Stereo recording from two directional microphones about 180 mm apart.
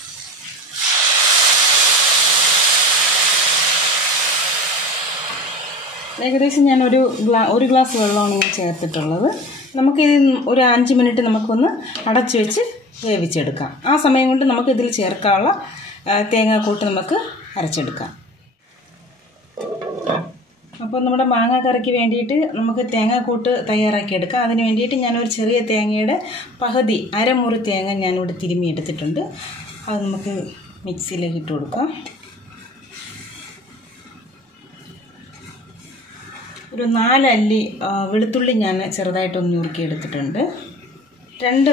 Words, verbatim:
ഏകദേശം ഞാനൊരു ഗ്ലാ ഒരു ഗ്ലാസ് വെള്ളമാണ് ഞാൻ ചേർത്തിട്ടുള്ളത്. നമുക്കിത് ഒരു അഞ്ച് മിനിറ്റ് നമുക്കൊന്ന് അടച്ചു വെച്ച് വേവിച്ചെടുക്കാം. ആ സമയം കൊണ്ട് നമുക്ക് ഇതിൽ ചേർക്കാനുള്ള തേങ്ങാക്കൂട്ട് നമുക്ക് അരച്ചെടുക്കാം. അപ്പോൾ നമ്മുടെ മാങ്ങ കറിക്ക് വേണ്ടിയിട്ട് നമുക്ക് തേങ്ങാക്കൂട്ട് തയ്യാറാക്കിയെടുക്കാം. അതിന് വേണ്ടിയിട്ട് ഞാനൊരു ചെറിയ തേങ്ങയുടെ പകുതി അരമുറി തേങ്ങ ഞാനിവിടെ തിരുമ്മി എടുത്തിട്ടുണ്ട്. അത് നമുക്ക് മിക്സിയിലേക്ക് ഇട്ട് കൊടുക്കാം. ഒരു നാലല്ലി വെളുത്തുള്ളി ഞാൻ ചെറുതായിട്ടൊന്ന് ഞുറുക്കി എടുത്തിട്ടുണ്ട്. രണ്ട്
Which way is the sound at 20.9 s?
35° left (ahead or behind).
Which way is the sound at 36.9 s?
35° left (ahead or behind).